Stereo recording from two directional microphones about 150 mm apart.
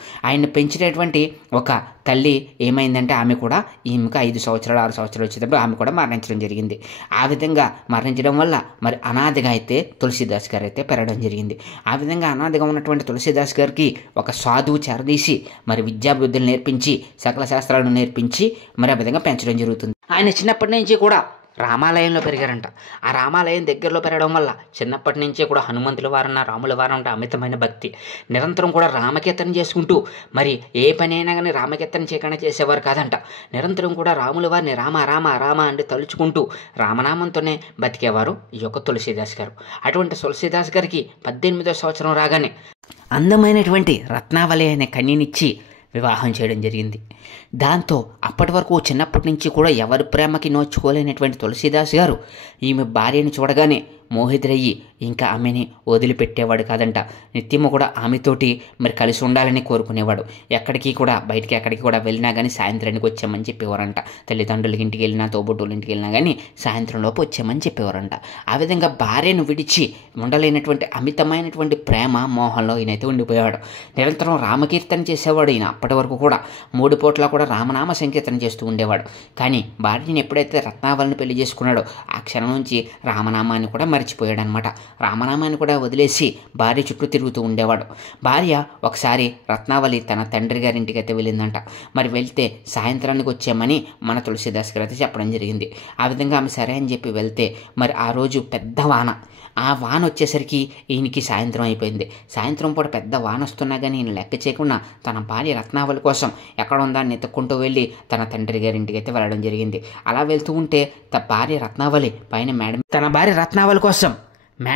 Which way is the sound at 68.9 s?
55° left (ahead or behind).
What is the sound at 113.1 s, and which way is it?
Speech, 55° left (ahead or behind).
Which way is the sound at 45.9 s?
50° left (ahead or behind).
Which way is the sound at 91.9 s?
40° left (ahead or behind).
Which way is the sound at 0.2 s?
40° left (ahead or behind).